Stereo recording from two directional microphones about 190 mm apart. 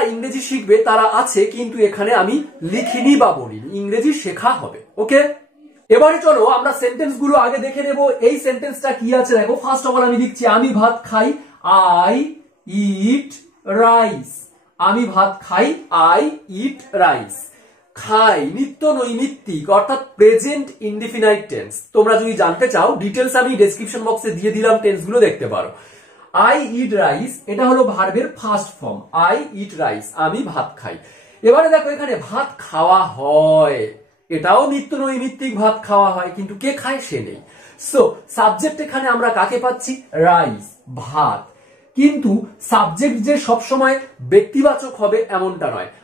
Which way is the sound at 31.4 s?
10° left (ahead or behind).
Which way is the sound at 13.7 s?
20° left (ahead or behind).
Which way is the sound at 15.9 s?
20° left (ahead or behind).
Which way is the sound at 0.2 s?
10° left (ahead or behind).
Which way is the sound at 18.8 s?
15° left (ahead or behind).